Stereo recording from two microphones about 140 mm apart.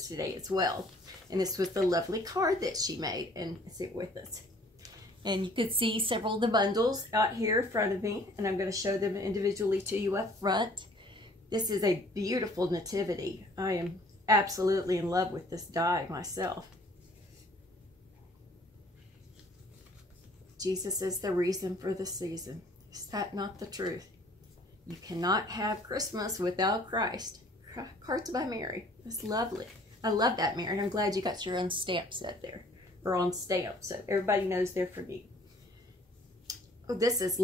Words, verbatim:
today as well. And this was the lovely card that she made, and it's it with us. And you could see several of the bundles out here in front of me, and I'm going to show them individually to you up front. This is a beautiful nativity. I am absolutely in love with this die myself. Jesus is the reason for the season. Is that not the truth? You cannot have Christmas without Christ. Cards by Mary. It's lovely. I love that, Mary. I'm glad you got your own stamp set there. Or on stamp, so everybody knows they're for me. Oh, this is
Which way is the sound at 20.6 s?
25° right (ahead or behind).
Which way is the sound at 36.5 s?
25° right (ahead or behind).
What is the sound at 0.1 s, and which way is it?
A woman's voice, 25° right (ahead or behind).